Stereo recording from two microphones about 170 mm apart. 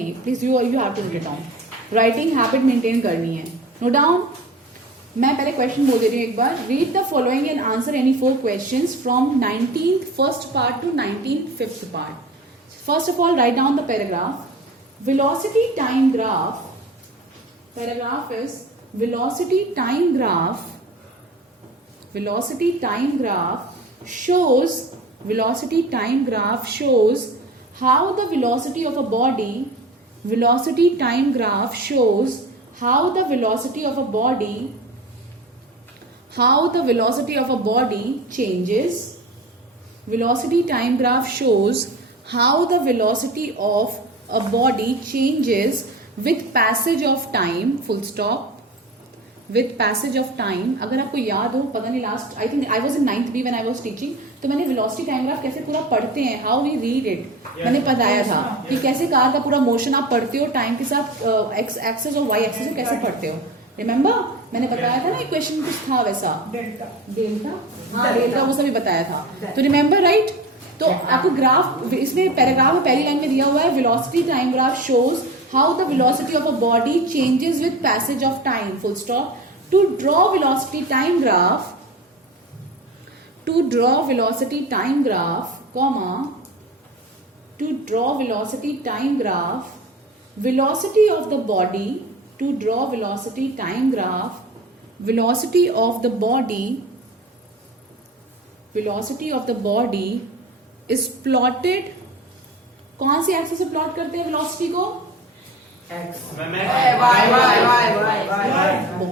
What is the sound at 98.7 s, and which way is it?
A woman's voice, 50° right (ahead or behind).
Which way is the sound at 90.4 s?
55° right (ahead or behind).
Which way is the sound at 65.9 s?
55° right (ahead or behind).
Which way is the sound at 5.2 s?
50° right (ahead or behind).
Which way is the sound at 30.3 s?
65° right (ahead or behind).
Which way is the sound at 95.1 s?
70° right (ahead or behind).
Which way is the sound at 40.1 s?
55° right (ahead or behind).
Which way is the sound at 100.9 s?
75° right (ahead or behind).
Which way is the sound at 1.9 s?
50° right (ahead or behind).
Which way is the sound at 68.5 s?
65° right (ahead or behind).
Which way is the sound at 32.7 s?
50° right (ahead or behind).